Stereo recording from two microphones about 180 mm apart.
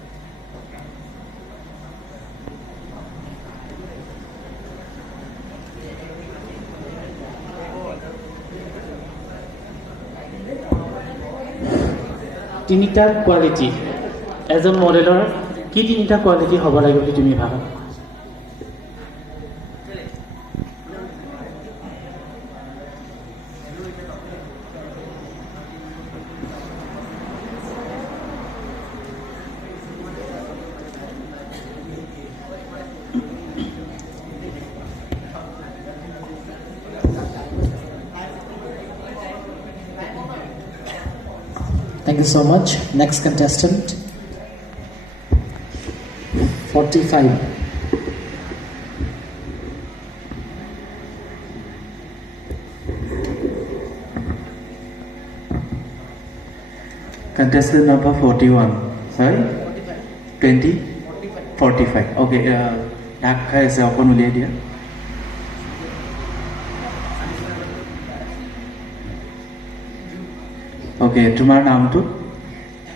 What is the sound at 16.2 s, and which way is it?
A man's voice, 20° left (ahead or behind).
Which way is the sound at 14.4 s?
25° left (ahead or behind).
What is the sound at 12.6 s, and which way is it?
A woman's voice, 65° left (ahead or behind).